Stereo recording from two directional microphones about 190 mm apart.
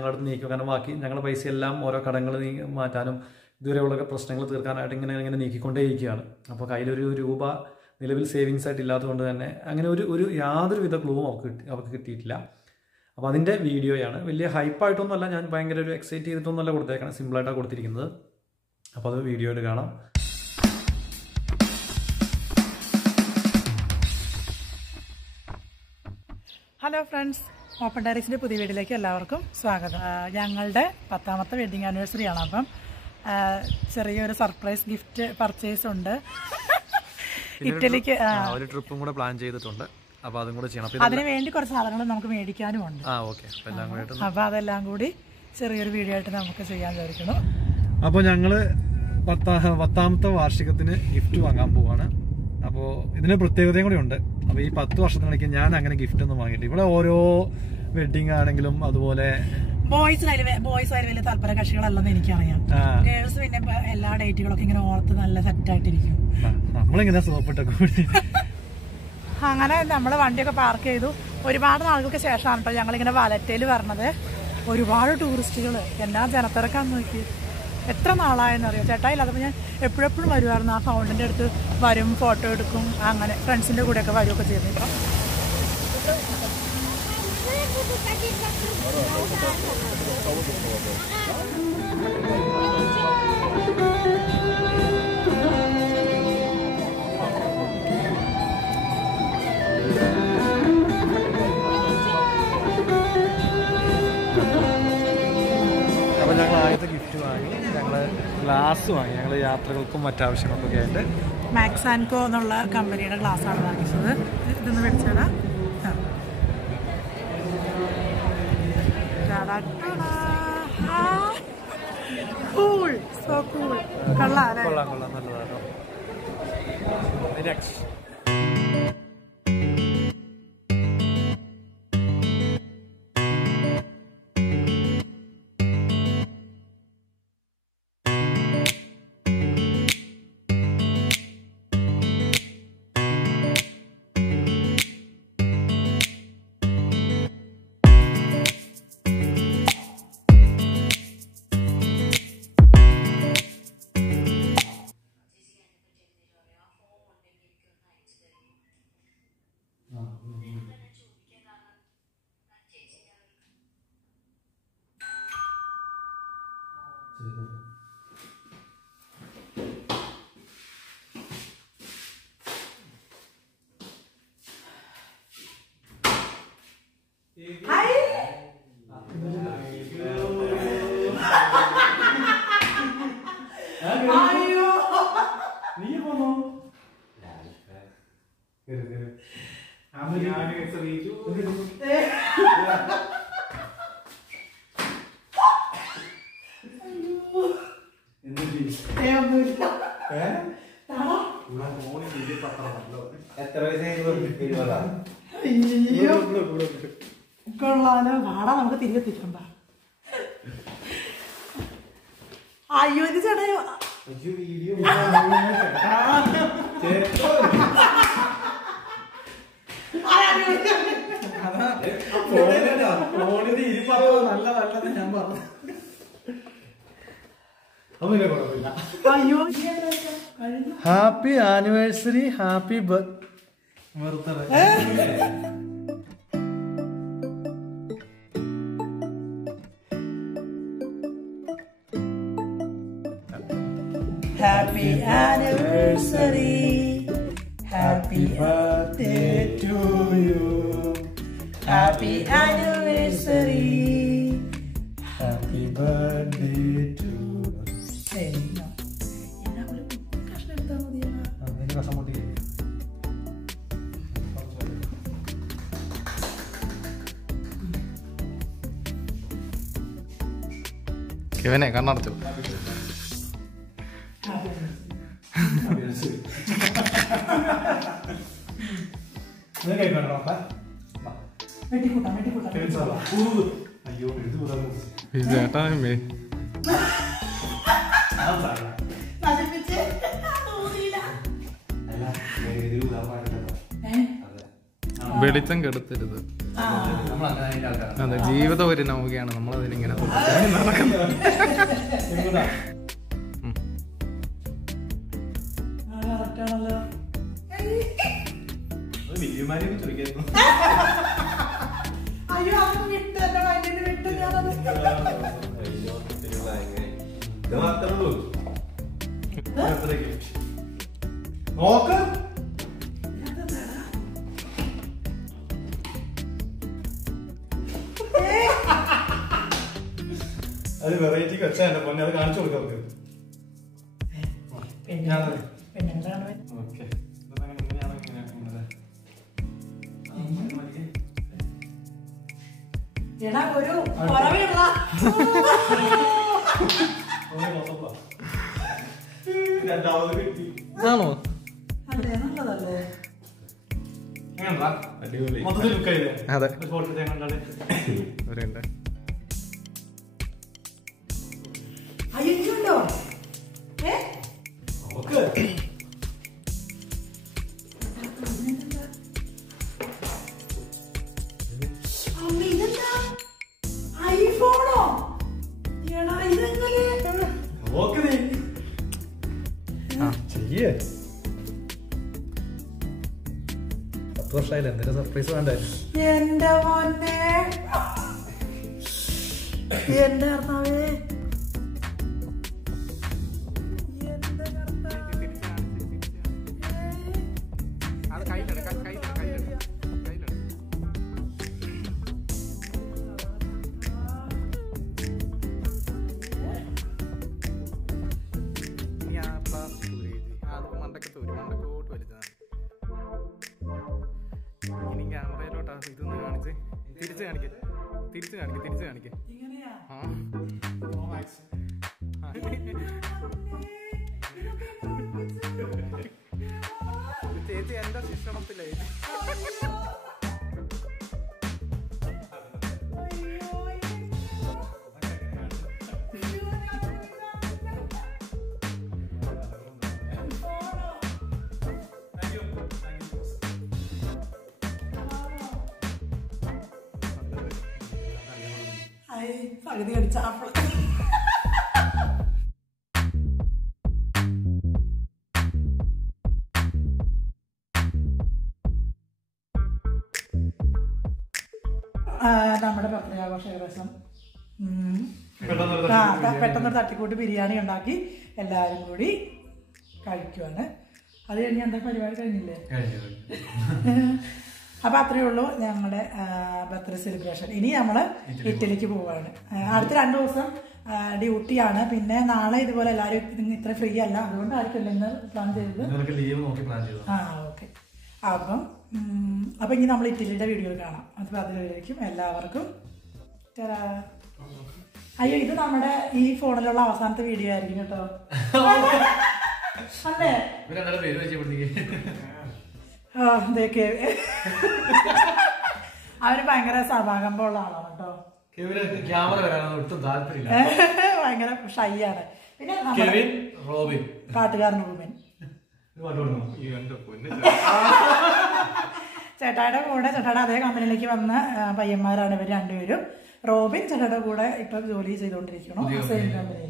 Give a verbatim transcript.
ഞങ്ങളടുത്ത് നീക്കും. കാരണം ബാക്കി ഞങ്ങളുടെ പൈസ എല്ലാം ഓരോ കടങ്ങൾ നീ മാറ്റാനും ഇതുവരെയുള്ള പ്രശ്നങ്ങൾ തീർക്കാനായിട്ട് ഇങ്ങനെ ഇങ്ങനെ നീക്കിക്കൊണ്ടേയിരിക്കുകയാണ്. അപ്പോൾ കയ്യിലൊരു രൂപ നിലവിൽ സേവിങ്സ് ആയിട്ട് ഇല്ലാത്തതുകൊണ്ട് തന്നെ അങ്ങനെ ഒരു ഒരു യാതൊരു വിധ ക്ലൂവും അവർക്ക് കിട്ടി അവർക്ക് കിട്ടിയിട്ടില്ല. അപ്പോൾ അതിൻ്റെ വീഡിയോയാണ്. വലിയ ഹൈപ്പായിട്ടൊന്നുമല്ല, ഞാൻ ഭയങ്കര ഒരു എക്സൈറ്റ് ചെയ്തിട്ടൊന്നുമല്ല കൊടുത്തേക്കണം, സിമ്പിളായിട്ടാണ് കൊടുത്തിരിക്കുന്നത്. അപ്പോൾ അത് വീഡിയോയിൽ കാണാം. ഹലോ ഫ്രണ്ട്സ്, ഓപ്പൺ ഡയറീസിൻ്റെ പുതിയ വീഡിയോയിലേക്ക് എല്ലാവർക്കും സ്വാഗതം. ഞങ്ങളുടെ പത്താമത്തെ വെഡിങ് ആനിവേഴ്സറി ആണ്. അപ്പം ചെറിയൊരു സർപ്രൈസ് ഗിഫ്റ്റ് പർച്ചേസ് ഉണ്ട്. ഇറ്റലിക്ക് ഒരു ട്രിപ്പും കൂടെ പ്ലാൻ ചെയ്തിട്ടുണ്ട്. അപ്പോൾ അതും കൂടെ ചെയ്യണം. അതിന് വേണ്ടി കുറച്ച് സാധനങ്ങൾ നമുക്ക് മേടിക്കാനും ഉണ്ട്. അപ്പോൾ അതെല്ലാം കൂടി ചെറിയൊരു വീഡിയോ ആയിട്ട് നമുക്ക് ചെയ്യാൻ വിചാരിക്കുന്നു. അപ്പോൾ ഞങ്ങൾ പത്താ പത്താമത്തെ വാർഷികത്തിന് ഗിഫ്റ്റ് വാങ്ങാൻ പോവാണ്. അപ്പോൾ ഇതിന് പ്രത്യേകതയും കൂടി ഉണ്ട്. അപ്പോൾ ഈ പത്ത് വർഷത്തിനിടയ്ക്ക് ഞാൻ അങ്ങനെ ഗിഫ്റ്റ് ഒന്നും വാങ്ങിയിട്ടില്ല. ഇവിടെ ഓരോ വെഡിങ് ആണെങ്കിലും അതുപോലെ ബോയ്സ് ബോയ്സ് ആയാലും വലിയ താല്പര്യ കക്ഷികളല്ലെന്ന് എനിക്കറിയാം. ഗേൾസ് പിന്നെ എല്ലാ ഡേറ്റുകളൊക്കെ ഇങ്ങനെ ഓർത്ത് നല്ല സെറ്റ് ആയിട്ടിരിക്കും. നമ്മളിങ്ങനെ സോപ്പിട്ട് കൂടി അങ്ങനെ നമ്മള് വണ്ടിയൊക്കെ പാർക്ക് ചെയ്തു. ഒരുപാട് നാളുകൾക്ക് ശേഷമാണ് കേട്ടോ ഞങ്ങളിങ്ങനെ വലറ്റയിൽ വരണത്. ഒരുപാട് ടൂറിസ്റ്റുകൾ, എല്ലാ ജനത്തിരക്കാന്ന് നോക്കി. എത്ര നാളായെന്നറിയോ ചേട്ടാ ഇല്ലാത്തപ്പോൾ ഞാൻ എപ്പോഴെപ്പോഴും വരുമായിരുന്നു. ആ ഫൗണ്ടിൻ്റെ അടുത്ത് വരും, ഫോട്ടോ എടുക്കും, അങ്ങനെ ഫ്രണ്ട്സിൻ്റെ കൂടെയൊക്കെ വരുമൊക്കെ ചെയ്തിട്ടോ. അപ്പോൾ ഞങ്ങൾ ആദ്യത്തെ ഗിഫ്റ്റ് വാങ്ങി. ഞങ്ങൾ ഗ്ലാസ് വാങ്ങി. ഞങ്ങൾ യാത്രകൾക്കും മറ്റാവശ്യങ്ങൾക്കൊക്കെ ആയിട്ട് മാക്സ് ആൻഡ് കോ എന്നുള്ള കമ്പനിയുടെ ഗ്ലാസ്സാണ് വാങ്ങിച്ചത്. ഇതൊന്ന് മേടിച്ചതാ. കൊള്ളാം കൊള്ളാം നല്ലതാണോ. കൊള്ളാലോ. വാടാ നമുക്ക് തിരികെ തിരിക്കണ്ട. അയ്യോ ഇത് ചേട്ടാ happy anniversary, happy birthday. Happy anniversary, happy birthday to you, happy anniversary, happy birthday to you. Say no. Ina bolu kashna edutha madiya. Adine kasam modi. Kevene kannarchu. നിനക്ക് കഴിക്കണോ? അയ്യോ ചേട്ടാ വെളിച്ചം കെടുത്തരുത്. അതെ, ജീവിതം ഒരു നൗകയാണ്, നമ്മളതിനിങ്ങനെ നടക്കുന്നത്. നോക്ക് അത് വെറൈറ്റിക്ക് വെച്ചാ എന്റെ പൊന്നെ, അത് കാണിച്ചു കൊടുക്കാം. ആണോ? അതെ, അയ്യോ പത്ത് വർഷമായില്ല, എന്തൊരു സർപ്രൈസ് വേണ്ടേ? എന്റെ മോനെ, എന്റെ കർത്താവേ, ഇതൊന്ന് കാണിച്ച് തിരിച്ച് കാണിക്ക തിരിച്ച് കാണിക്ക തിരിച്ച് കാണിക്ക ചേച്ചി എന്റെ ശിക്ഷണത്തിലേ പകുതി കടിച്ച നമ്മുടെ ബർത്ത്ഡേ ആഘോഷം ഏകദേശം പെട്ടെന്നൊരു തട്ടിക്കൂട്ട് ബിരിയാണി ഉണ്ടാക്കി എല്ലാവരും കൂടി കഴിക്കുവാണ്. അത് കഴിഞ്ഞ് എന്താ പരിപാടി കഴിഞ്ഞില്ലേ? അപ്പൊ അത്രയേ ഉള്ളൂ ഞങ്ങളുടെ ബർത്ത്ഡേ സെലിബ്രേഷൻ. ഇനി നമ്മള് ഇറ്റലിക്ക് പോവാണ്. അടുത്ത രണ്ടു ദിവസം ഡ്യൂട്ടിയാണ്. പിന്നെ നാളെ ഇതുപോലെ എല്ലാവരും ഇത്ര ഫ്രീ അല്ല, അതുകൊണ്ടായിരിക്കും ഇന്ന് പ്ലാൻ ചെയ്തത്. ആ ഓക്കെ. അപ്പം അപ്പൊ ഇനി നമ്മൾ ഇറ്റലിയുടെ വീഡിയോ കാണാം. അപ്പൊ അതിലേക്കും എല്ലാവർക്കും അയ്യോ, ഇത് നമ്മുടെ ഈ ഫോണിലുള്ള അവസാനത്തെ വീഡിയോ ആയിരിക്കും കേട്ടോ. അല്ലേ? ഇതൊക്കെ അവര് ഭയങ്കര സഭാകമ്പുള്ള ആളാണ് കേട്ടോ. ഭയങ്കര ഷൈ ആണ്. പിന്നെ പാട്ടുകാരൻ റൂബിൻ ചേട്ടായുടെ കൂടെ ചേട്ടായുടെ അതേ കമ്പനിയിലേക്ക് വന്ന പയ്യന്മാരാണ് ഇവർ രണ്ടുപേരും. റോബിൻ ചേട്ടായുടെ കൂടെ ഇപ്പൊ ജോലി ചെയ്തുകൊണ്ടിരിക്കണം സെയിം കമ്പനിയിൽ.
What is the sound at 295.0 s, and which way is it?
Speech, centre (ahead or behind).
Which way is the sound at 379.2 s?
Centre (ahead or behind).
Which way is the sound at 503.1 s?
15° left (ahead or behind).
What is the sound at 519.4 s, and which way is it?
Speech, 5° left (ahead or behind).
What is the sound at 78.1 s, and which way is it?
Speech, 20° left (ahead or behind).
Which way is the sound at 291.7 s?
Centre (ahead or behind).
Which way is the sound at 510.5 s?
10° left (ahead or behind).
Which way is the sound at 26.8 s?
10° left (ahead or behind).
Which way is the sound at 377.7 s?
Centre (ahead or behind).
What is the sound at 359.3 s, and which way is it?
Music, centre (ahead or behind).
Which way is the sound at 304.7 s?
Centre (ahead or behind).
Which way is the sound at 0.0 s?
Centre (ahead or behind).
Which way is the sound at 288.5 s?
Centre (ahead or behind).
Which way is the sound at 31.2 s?
20° left (ahead or behind).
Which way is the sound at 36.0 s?
5° left (ahead or behind).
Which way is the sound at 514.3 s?
15° left (ahead or behind).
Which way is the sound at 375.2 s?
Centre (ahead or behind).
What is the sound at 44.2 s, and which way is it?
A woman's voice, 10° left (ahead or behind).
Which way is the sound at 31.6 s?
5° left (ahead or behind).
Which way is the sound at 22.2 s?
Centre (ahead or behind).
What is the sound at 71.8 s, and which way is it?
Speech, 5° left (ahead or behind).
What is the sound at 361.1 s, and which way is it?
Music, centre (ahead or behind).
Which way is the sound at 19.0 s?
Centre (ahead or behind).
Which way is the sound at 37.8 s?
5° left (ahead or behind).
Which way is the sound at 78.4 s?
5° left (ahead or behind).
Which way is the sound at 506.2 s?
10° left (ahead or behind).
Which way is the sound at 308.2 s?
Centre (ahead or behind).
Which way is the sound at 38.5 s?
10° right (ahead or behind).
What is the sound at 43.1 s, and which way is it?
A man's voice, 10° right (ahead or behind).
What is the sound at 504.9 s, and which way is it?
Snicker, 10° left (ahead or behind).